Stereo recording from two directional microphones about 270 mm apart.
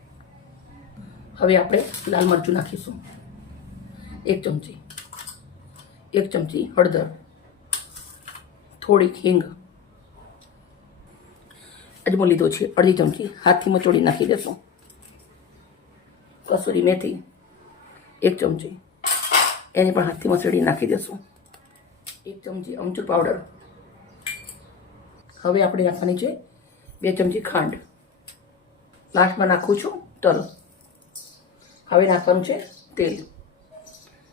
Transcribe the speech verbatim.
હવે આપણે લાલ મરચું નાખીશું, એક ચમચી, એક ચમચી હળદર, થોડીક હિંગ, અજમો લીધો છે અડધી ચમચી, હાથથી મચોડી નાખી દેશું, કસૂરી મેથી એક ચમચી, એને પણ હાથથી મચોડી નાખી દેશું, એક ચમચી અમચૂર પાવડર. હવે આપણે નાખવાની છે બે ચમચી ખાંડ, લાસ્ટમાં નાખું છું તલ. હવે નાખવાનું છે તેલ.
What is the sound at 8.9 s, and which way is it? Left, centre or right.
Speech, centre.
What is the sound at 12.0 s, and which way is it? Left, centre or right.
Speech, centre.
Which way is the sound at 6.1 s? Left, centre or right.
Centre.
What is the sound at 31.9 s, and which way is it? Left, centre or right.
Speech, centre.